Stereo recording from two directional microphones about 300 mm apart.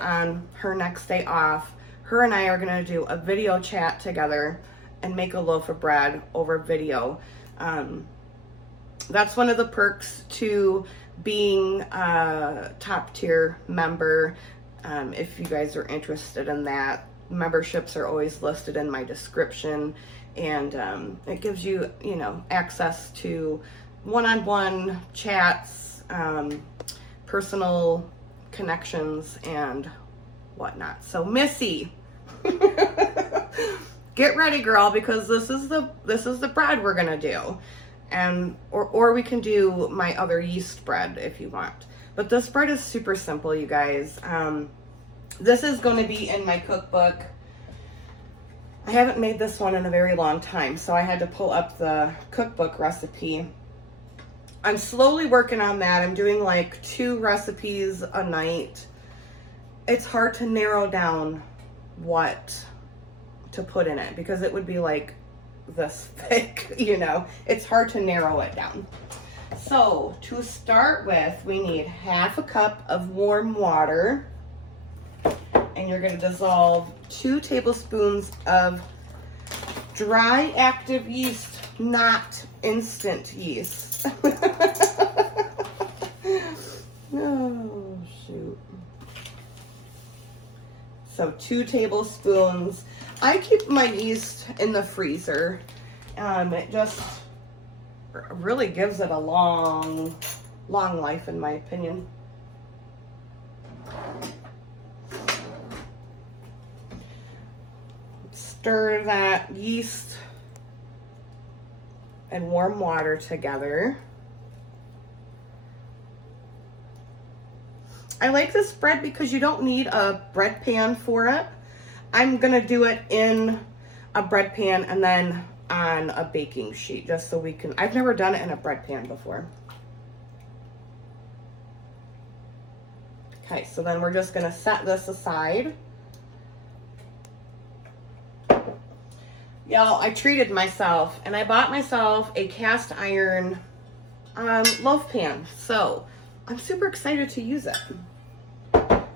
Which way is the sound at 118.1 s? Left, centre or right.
Centre.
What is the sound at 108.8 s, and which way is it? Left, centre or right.
Speech, centre.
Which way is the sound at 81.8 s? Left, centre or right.
Centre.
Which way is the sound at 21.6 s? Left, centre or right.
Centre.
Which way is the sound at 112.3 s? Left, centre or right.
Centre.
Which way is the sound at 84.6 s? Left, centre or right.
Centre.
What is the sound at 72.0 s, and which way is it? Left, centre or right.
Speech, centre.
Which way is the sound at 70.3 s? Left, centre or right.
Left.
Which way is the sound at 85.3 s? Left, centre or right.
Centre.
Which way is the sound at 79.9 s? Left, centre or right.
Centre.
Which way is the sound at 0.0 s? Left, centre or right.
Centre.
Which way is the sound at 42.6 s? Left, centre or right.
Centre.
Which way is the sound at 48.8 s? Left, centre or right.
Centre.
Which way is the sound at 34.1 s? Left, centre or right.
Centre.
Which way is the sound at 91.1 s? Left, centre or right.
Centre.